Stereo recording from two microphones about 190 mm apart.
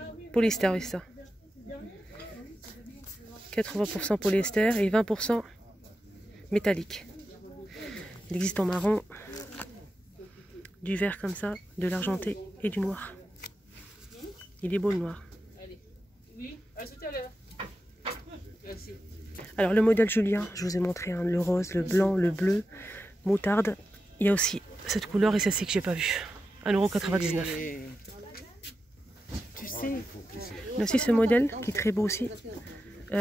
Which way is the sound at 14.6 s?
5° left (ahead or behind).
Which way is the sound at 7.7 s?
5° left (ahead or behind).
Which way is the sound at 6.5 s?
5° left (ahead or behind).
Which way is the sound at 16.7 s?
50° left (ahead or behind).